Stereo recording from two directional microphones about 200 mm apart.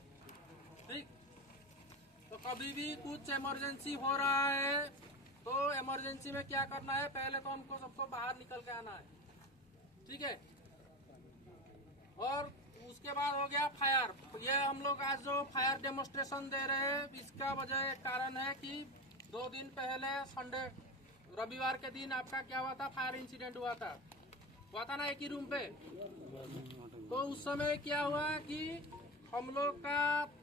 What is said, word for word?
ठीक। तो कभी भी कुछ इमरजेंसी हो रहा है तो इमरजेंसी में क्या करना है, पहले तो हमको सबको बाहर निकल के आना है, ठीक है। और उसके बाद हो गया फायर। ये हम लोग आज जो फायर डेमोन्स्ट्रेशन दे रहे हैं, इसका वजह कारण है कि दो दिन पहले संडे रविवार के दिन आपका क्या हुआ था, फायर इंसिडेंट हुआ था हुआ था ना एक ही रूम पे। तो उस समय क्या हुआ कि हम लोग का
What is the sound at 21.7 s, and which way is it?
Speech, 20° left (ahead or behind).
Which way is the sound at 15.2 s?
15° left (ahead or behind).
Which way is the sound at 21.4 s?
Centre (ahead or behind).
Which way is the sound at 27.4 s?
5° left (ahead or behind).